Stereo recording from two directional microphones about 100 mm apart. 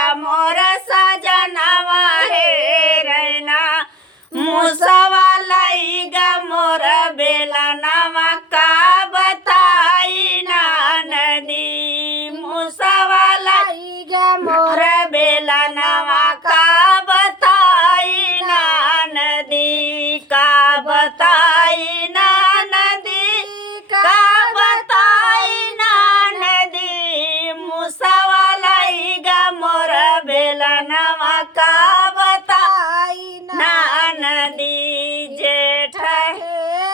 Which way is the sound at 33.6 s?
15° left (ahead or behind).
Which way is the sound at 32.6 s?
40° right (ahead or behind).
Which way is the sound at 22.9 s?
15° left (ahead or behind).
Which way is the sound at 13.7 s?
45° right (ahead or behind).